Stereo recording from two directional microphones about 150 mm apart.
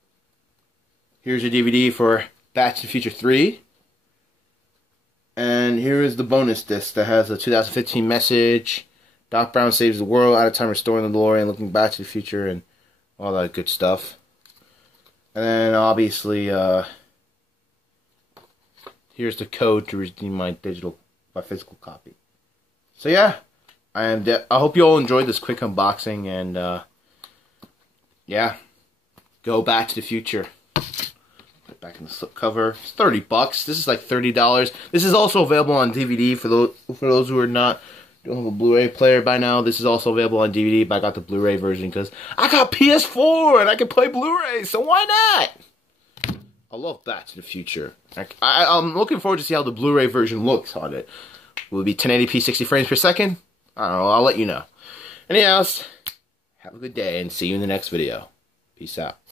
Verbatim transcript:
Here's your D V D for Back to the Future three. And here is the bonus disc that has a two thousand fifteen message. Doc Brown saves the world, out of time restoring the DeLorean, looking back to the future, and all that good stuff. And then obviously, uh, here's the code to redeem my digital, my physical copy. So yeah, I am. I hope you all enjoyed this quick unboxing, and uh, yeah, go Back to the Future. Put it back in the slipcover. It's thirty bucks. This is like thirty dollars. This is also available on D V D for those for those who are not. Don't have a Blu-ray player by now. This is also available on D V D, but I got the Blu-ray version because I got P S four and I can play Blu-ray, so why not? I love Back to the Future. I, I, I'm looking forward to see how the Blu-ray version looks on it. Will it be ten eighty p, sixty frames per second? I don't know. I'll let you know. Anyhow, have a good day and see you in the next video. Peace out.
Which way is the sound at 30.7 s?
50° left (ahead or behind).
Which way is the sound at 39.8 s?
55° left (ahead or behind).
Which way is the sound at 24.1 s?
5° left (ahead or behind).